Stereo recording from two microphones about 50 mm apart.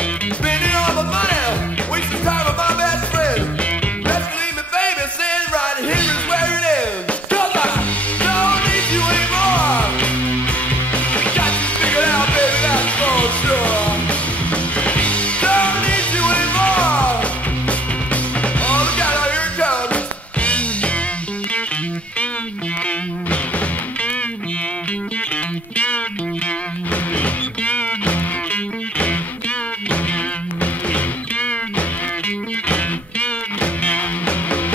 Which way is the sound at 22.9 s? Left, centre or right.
Left.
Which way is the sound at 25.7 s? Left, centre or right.
Left.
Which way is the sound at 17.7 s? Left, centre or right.
Left.